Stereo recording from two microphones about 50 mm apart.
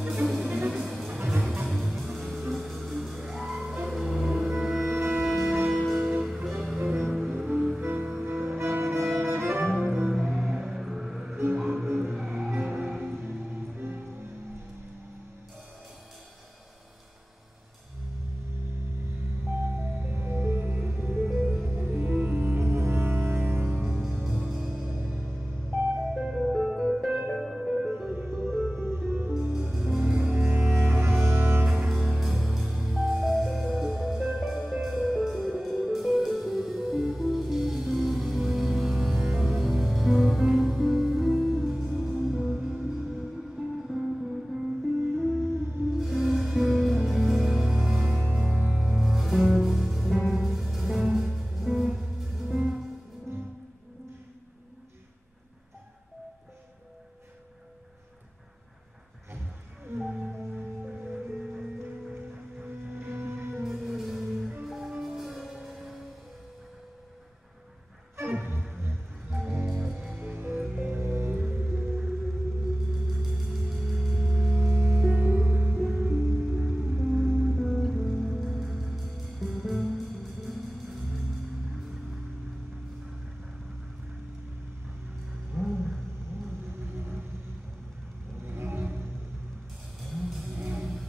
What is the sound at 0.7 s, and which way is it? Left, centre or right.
Music, centre.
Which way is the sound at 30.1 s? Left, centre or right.
Right.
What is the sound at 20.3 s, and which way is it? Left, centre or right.
Music, right.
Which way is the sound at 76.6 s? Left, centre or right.
Centre.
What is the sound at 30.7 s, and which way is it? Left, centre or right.
Music, right.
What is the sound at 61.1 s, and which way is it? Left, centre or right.
Music, centre.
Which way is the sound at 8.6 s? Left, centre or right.
Right.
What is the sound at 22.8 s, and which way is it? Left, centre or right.
Music, right.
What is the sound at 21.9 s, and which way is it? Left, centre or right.
Cello, right.